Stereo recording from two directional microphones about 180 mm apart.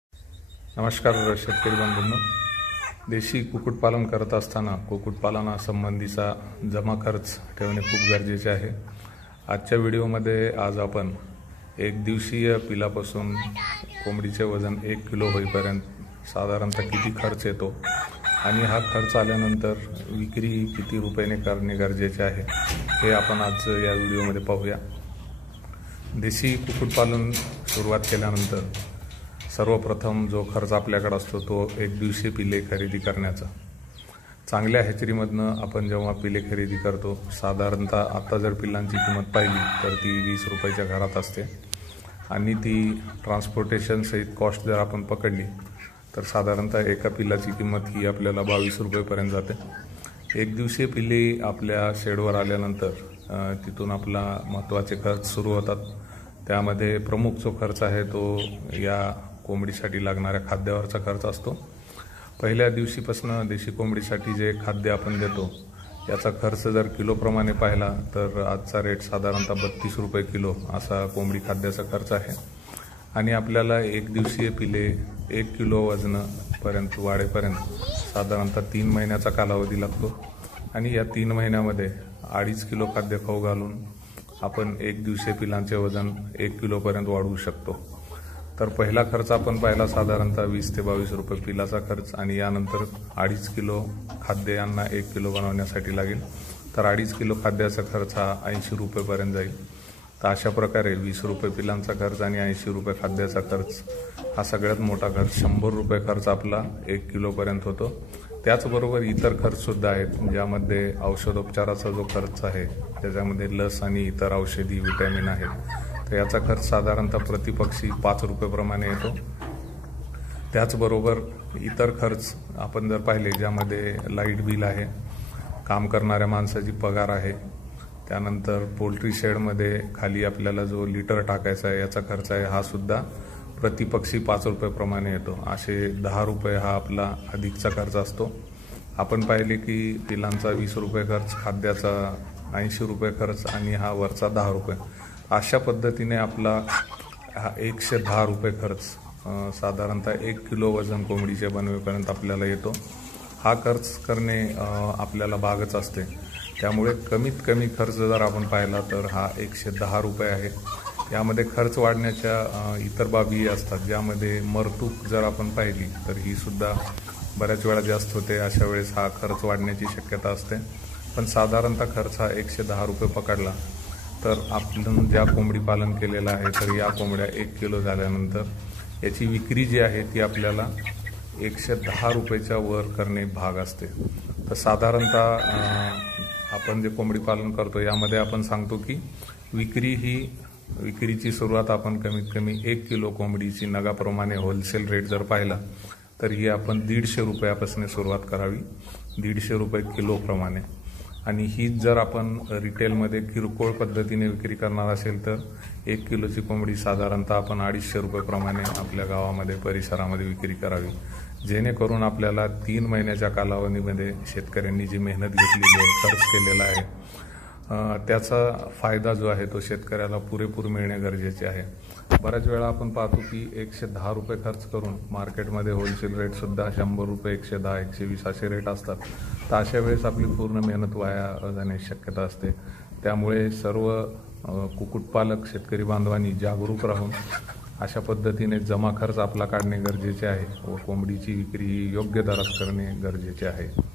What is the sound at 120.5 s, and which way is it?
A man's voice, 15° left (ahead or behind).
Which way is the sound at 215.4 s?
15° right (ahead or behind).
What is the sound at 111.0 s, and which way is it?
A man's voice, 15° left (ahead or behind).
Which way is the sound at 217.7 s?
15° left (ahead or behind).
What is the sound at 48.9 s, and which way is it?
Speech, 25° left (ahead or behind).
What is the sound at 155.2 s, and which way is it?
A man's voice, 15° left (ahead or behind).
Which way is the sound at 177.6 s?
15° left (ahead or behind).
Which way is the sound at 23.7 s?
10° left (ahead or behind).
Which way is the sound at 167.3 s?
15° left (ahead or behind).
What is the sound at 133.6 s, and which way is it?
Speech, 15° left (ahead or behind).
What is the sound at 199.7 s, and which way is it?
A man's voice, 15° left (ahead or behind).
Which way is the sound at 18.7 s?
15° left (ahead or behind).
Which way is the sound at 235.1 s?
5° left (ahead or behind).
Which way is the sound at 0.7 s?
15° left (ahead or behind).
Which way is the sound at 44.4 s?
15° left (ahead or behind).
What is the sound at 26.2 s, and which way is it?
A man's voice, 15° left (ahead or behind).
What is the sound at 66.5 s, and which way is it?
A man's voice, 15° left (ahead or behind).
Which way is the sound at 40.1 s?
15° left (ahead or behind).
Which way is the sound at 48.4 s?
45° left (ahead or behind).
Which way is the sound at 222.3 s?
5° left (ahead or behind).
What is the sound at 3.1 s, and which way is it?
A man's voice, 15° left (ahead or behind).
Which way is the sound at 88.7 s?
15° left (ahead or behind).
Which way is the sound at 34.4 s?
15° left (ahead or behind).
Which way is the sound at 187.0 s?
10° left (ahead or behind).